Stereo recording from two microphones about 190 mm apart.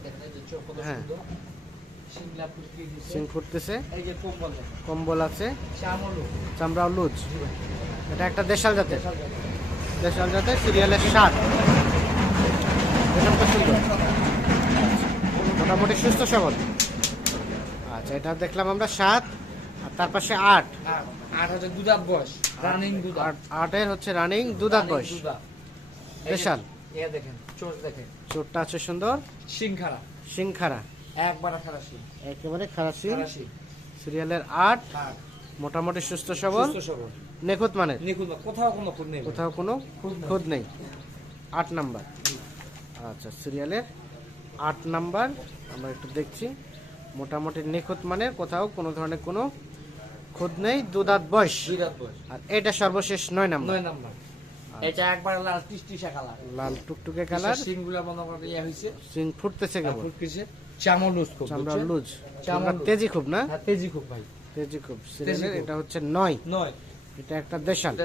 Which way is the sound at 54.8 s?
25° right (ahead or behind).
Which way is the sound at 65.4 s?
Centre (ahead or behind).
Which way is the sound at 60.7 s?
60° left (ahead or behind).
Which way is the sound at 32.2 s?
15° right (ahead or behind).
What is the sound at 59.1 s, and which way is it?
Speech, 5° right (ahead or behind).